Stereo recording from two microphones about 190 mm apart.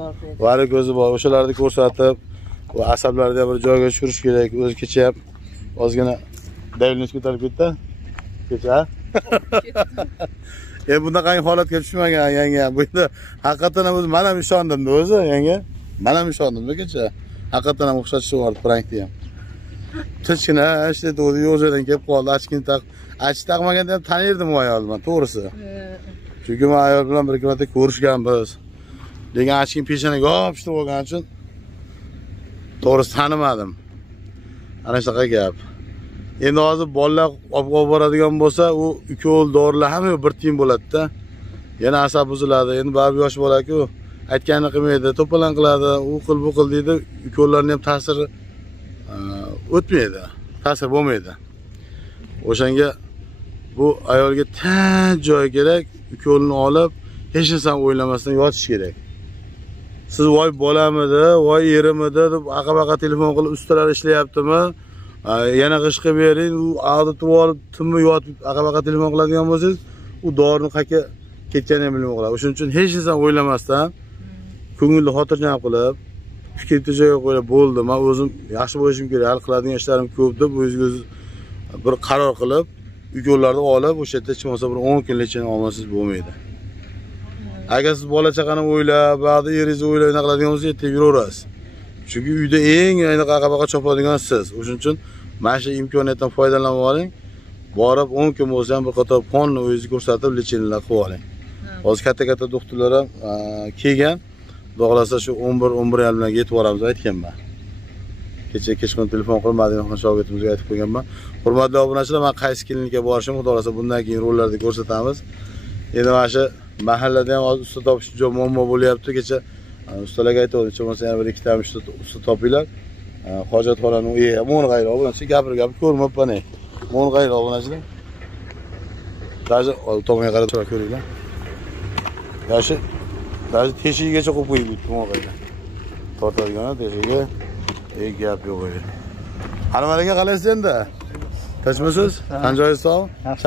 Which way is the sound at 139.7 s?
15° right (ahead or behind).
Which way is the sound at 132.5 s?
10° right (ahead or behind).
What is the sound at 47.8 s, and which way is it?
Speech, 5° right (ahead or behind).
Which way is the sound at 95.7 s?
5° left (ahead or behind).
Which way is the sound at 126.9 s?
20° right (ahead or behind).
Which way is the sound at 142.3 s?
5° left (ahead or behind).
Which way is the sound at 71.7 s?
15° right (ahead or behind).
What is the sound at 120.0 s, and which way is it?
Speech, 5° left (ahead or behind).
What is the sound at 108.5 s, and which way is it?
Speech, 5° left (ahead or behind).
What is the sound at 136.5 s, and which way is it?
A man's voice, 15° right (ahead or behind).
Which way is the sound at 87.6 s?
5° left (ahead or behind).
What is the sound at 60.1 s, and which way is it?
Speech, 10° right (ahead or behind).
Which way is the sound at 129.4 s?
5° right (ahead or behind).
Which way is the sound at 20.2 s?
20° right (ahead or behind).